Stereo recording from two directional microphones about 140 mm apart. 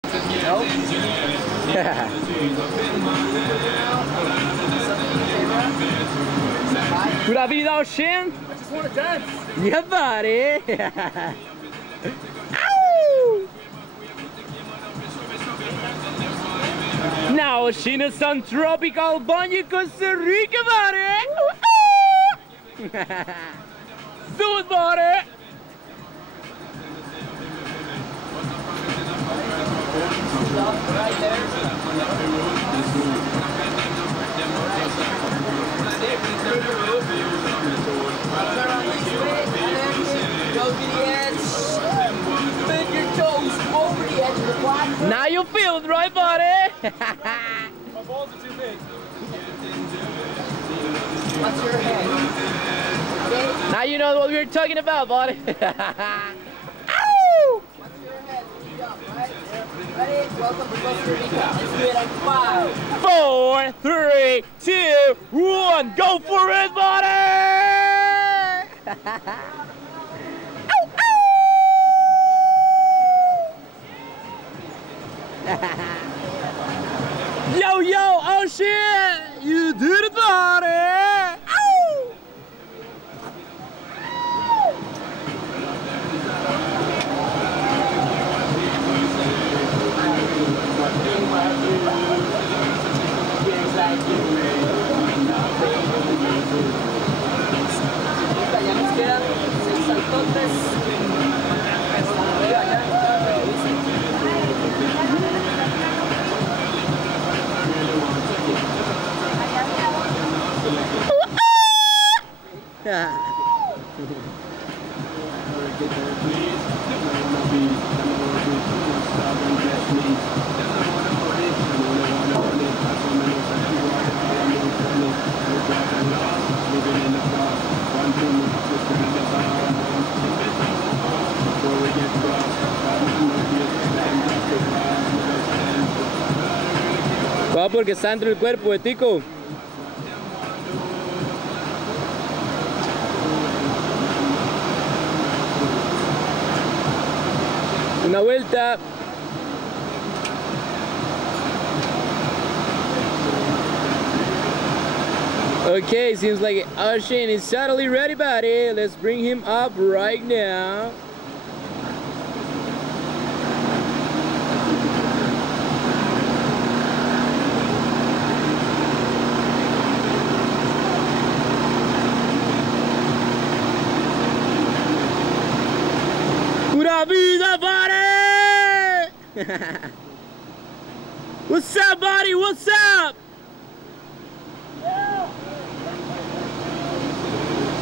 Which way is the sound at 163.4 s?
20° right (ahead or behind).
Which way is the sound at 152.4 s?
5° left (ahead or behind).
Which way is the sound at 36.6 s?
5° left (ahead or behind).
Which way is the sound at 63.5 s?
20° right (ahead or behind).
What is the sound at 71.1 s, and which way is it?
Siren, 15° right (ahead or behind).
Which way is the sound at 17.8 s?
30° right (ahead or behind).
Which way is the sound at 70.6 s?
20° right (ahead or behind).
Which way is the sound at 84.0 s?
20° right (ahead or behind).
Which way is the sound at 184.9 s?
30° right (ahead or behind).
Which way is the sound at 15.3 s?
25° right (ahead or behind).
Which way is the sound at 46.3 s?
25° right (ahead or behind).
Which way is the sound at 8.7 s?
20° right (ahead or behind).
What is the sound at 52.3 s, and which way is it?
Music, 5° left (ahead or behind).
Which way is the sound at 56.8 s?
20° right (ahead or behind).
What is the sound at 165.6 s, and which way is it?
Vehicle, 20° right (ahead or behind).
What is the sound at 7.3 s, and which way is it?
Speech, 5° left (ahead or behind).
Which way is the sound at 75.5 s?
25° right (ahead or behind).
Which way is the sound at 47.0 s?
25° right (ahead or behind).